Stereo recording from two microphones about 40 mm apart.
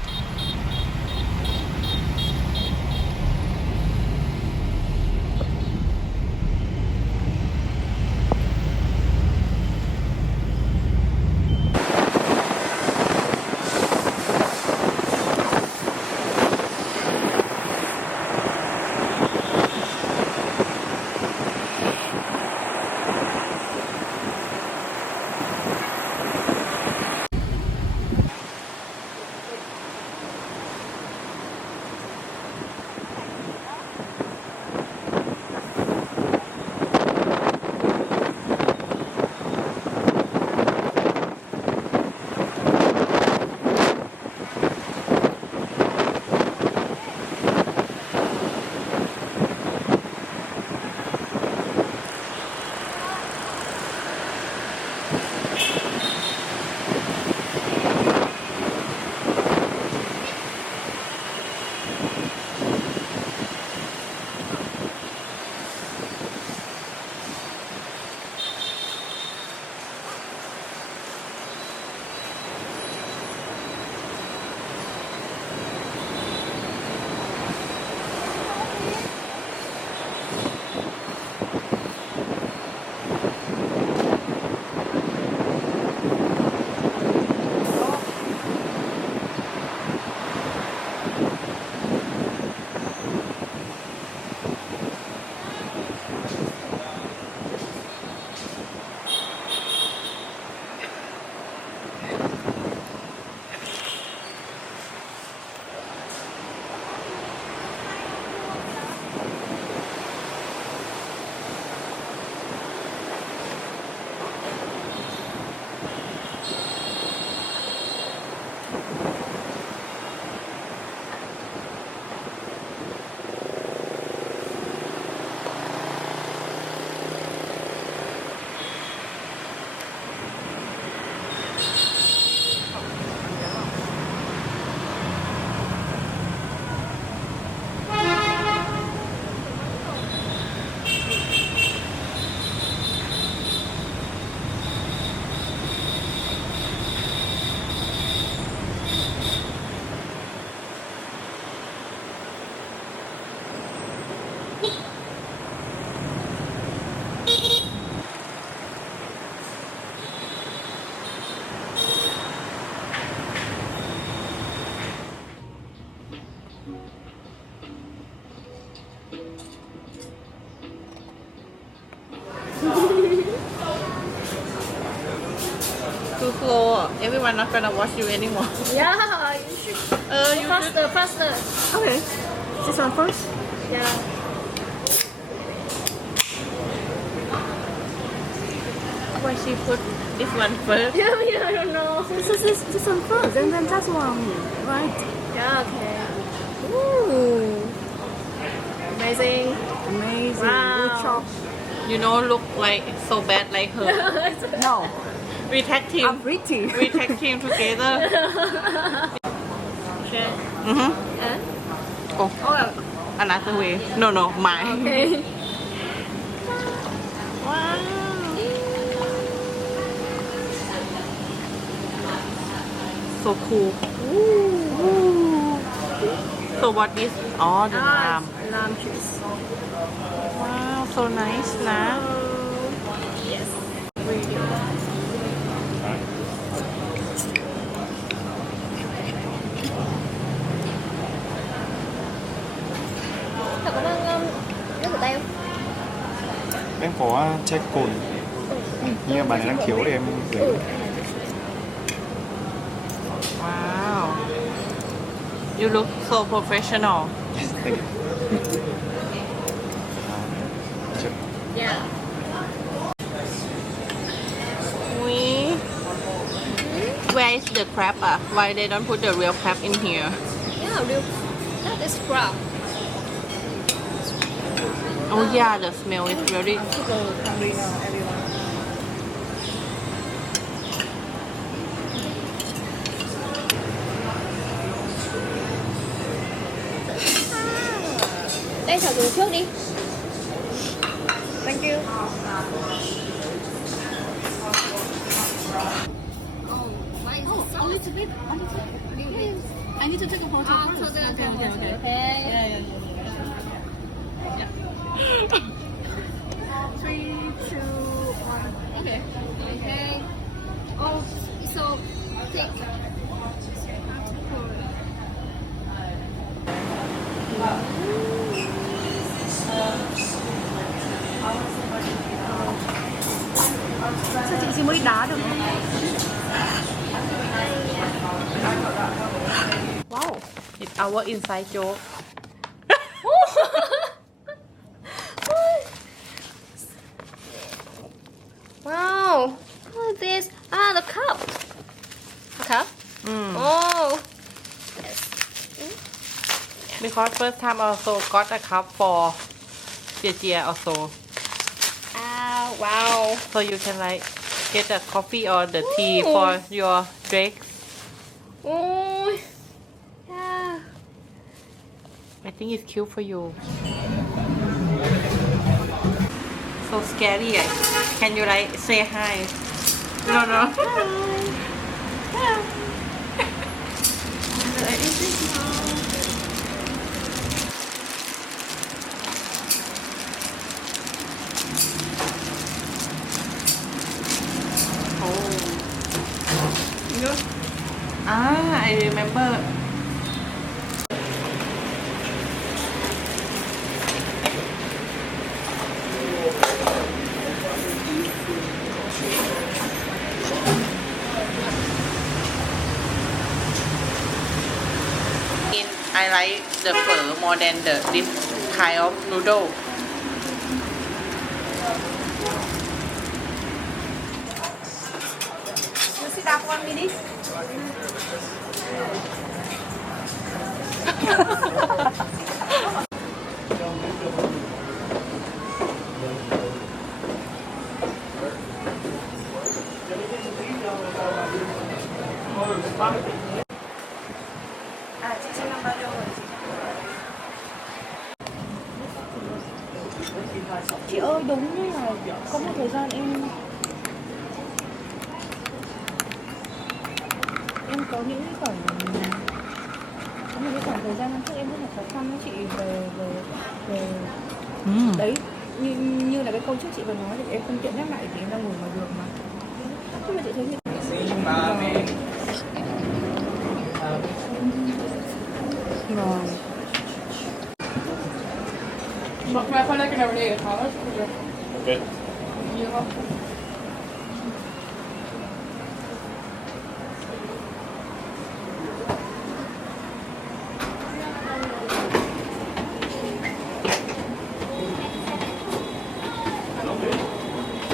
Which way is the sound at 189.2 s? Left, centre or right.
Centre.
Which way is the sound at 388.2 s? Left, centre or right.
Right.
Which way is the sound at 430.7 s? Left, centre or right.
Centre.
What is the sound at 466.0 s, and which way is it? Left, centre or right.
Speech, centre.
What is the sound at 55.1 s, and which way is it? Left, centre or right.
Vehicle, centre.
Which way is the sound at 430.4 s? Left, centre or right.
Centre.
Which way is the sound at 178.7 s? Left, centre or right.
Right.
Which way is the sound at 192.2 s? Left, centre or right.
Left.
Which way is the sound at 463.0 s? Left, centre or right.
Left.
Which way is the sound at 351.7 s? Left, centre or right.
Left.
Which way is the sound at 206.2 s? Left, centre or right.
Left.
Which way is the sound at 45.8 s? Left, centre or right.
Right.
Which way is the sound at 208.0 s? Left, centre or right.
Right.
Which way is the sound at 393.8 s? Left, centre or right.
Centre.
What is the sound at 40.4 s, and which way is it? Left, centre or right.
Wind noise, centre.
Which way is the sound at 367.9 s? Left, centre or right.
Centre.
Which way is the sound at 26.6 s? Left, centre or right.
Left.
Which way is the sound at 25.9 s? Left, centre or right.
Left.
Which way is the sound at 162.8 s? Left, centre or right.
Right.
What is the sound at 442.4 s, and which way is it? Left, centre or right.
Speech, left.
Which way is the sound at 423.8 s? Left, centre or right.
Centre.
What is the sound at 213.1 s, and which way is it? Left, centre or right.
A man's voice, centre.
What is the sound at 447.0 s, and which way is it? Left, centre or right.
Typing, centre.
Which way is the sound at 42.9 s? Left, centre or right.
Centre.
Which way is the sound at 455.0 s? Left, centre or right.
Left.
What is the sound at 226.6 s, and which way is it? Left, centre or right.
Speech, centre.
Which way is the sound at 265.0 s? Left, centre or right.
Centre.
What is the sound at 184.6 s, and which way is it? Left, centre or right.
Scissors, centre.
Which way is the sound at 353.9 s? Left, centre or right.
Centre.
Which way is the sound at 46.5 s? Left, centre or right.
Centre.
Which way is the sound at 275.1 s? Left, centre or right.
Centre.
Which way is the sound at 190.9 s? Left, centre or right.
Right.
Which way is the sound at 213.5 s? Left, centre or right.
Right.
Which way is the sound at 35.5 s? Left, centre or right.
Right.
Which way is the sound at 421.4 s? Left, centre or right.
Right.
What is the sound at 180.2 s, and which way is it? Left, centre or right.
Speech, centre.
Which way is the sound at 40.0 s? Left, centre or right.
Right.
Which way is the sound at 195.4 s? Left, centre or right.
Right.